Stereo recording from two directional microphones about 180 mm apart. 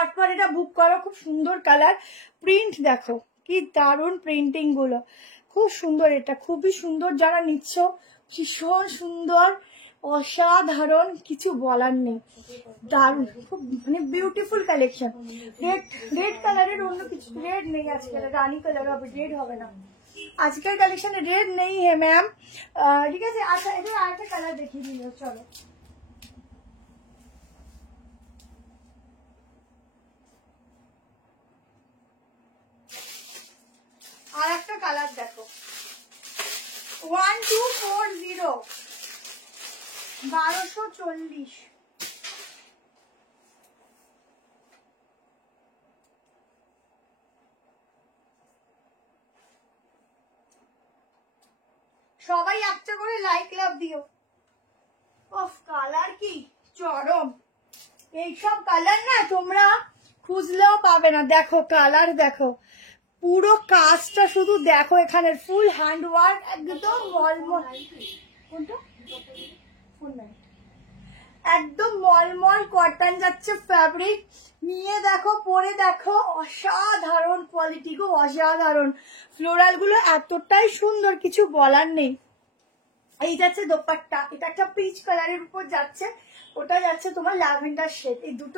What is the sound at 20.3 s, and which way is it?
A woman's voice, 20° left (ahead or behind).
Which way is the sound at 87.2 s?
15° left (ahead or behind).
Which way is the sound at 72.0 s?
15° left (ahead or behind).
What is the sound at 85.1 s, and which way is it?
Speech, 15° left (ahead or behind).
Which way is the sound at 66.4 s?
25° left (ahead or behind).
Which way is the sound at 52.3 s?
Centre (ahead or behind).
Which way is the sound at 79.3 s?
30° left (ahead or behind).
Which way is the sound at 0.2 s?
15° left (ahead or behind).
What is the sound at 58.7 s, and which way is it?
A child's voice, 10° left (ahead or behind).